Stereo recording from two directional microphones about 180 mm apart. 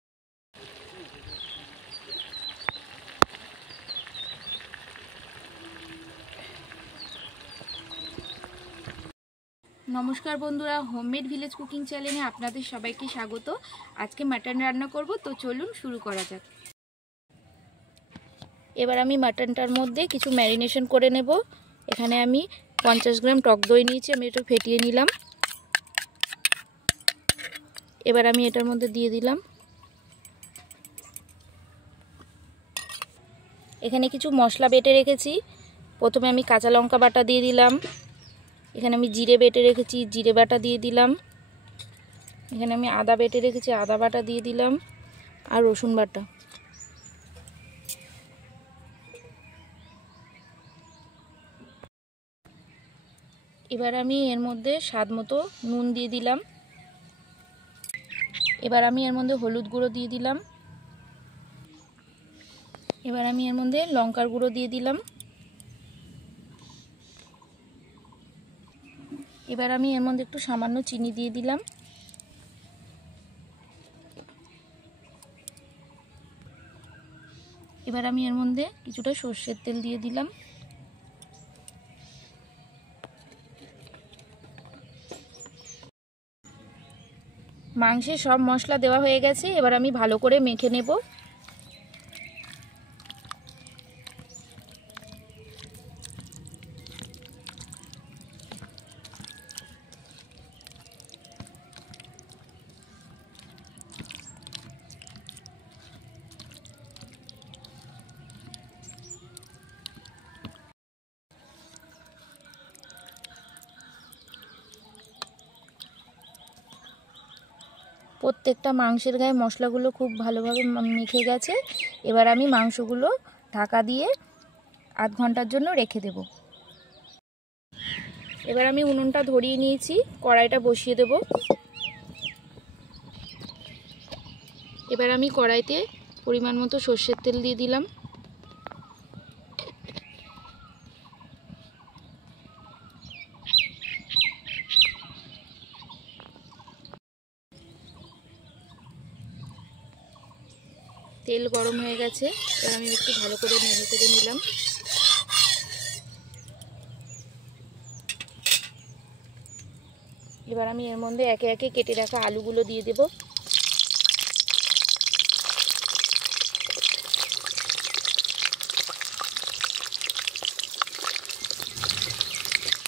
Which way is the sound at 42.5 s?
35° right (ahead or behind).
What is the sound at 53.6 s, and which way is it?
Speech, 35° right (ahead or behind).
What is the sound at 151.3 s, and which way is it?
A woman's voice, 45° right (ahead or behind).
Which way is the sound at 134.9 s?
45° right (ahead or behind).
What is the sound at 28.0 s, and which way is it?
Speech, 40° right (ahead or behind).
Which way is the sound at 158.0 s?
45° right (ahead or behind).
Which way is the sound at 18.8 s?
40° right (ahead or behind).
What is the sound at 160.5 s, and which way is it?
Speech, 25° right (ahead or behind).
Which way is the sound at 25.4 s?
5° left (ahead or behind).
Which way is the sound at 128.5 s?
45° right (ahead or behind).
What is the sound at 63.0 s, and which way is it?
Speech, 30° right (ahead or behind).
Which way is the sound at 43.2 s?
30° right (ahead or behind).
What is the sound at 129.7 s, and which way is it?
Speech, 45° right (ahead or behind).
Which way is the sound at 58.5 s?
25° right (ahead or behind).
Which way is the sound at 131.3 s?
25° left (ahead or behind).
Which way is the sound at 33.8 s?
30° right (ahead or behind).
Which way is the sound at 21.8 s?
40° right (ahead or behind).